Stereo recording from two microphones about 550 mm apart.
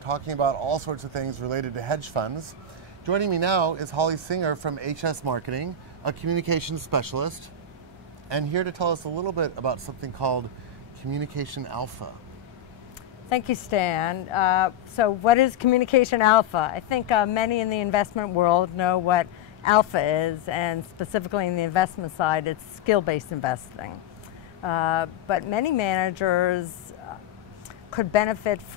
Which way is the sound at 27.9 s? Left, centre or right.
Left.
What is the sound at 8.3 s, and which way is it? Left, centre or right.
Speech, right.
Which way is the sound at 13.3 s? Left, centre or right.
Left.